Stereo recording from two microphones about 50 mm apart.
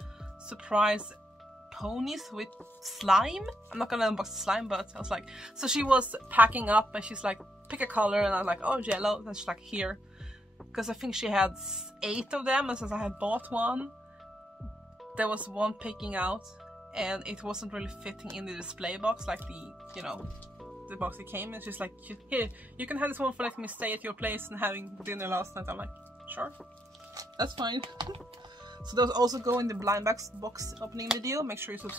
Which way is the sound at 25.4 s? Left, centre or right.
Right.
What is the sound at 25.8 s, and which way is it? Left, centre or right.
Speech, right.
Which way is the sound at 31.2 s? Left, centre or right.
Right.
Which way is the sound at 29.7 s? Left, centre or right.
Right.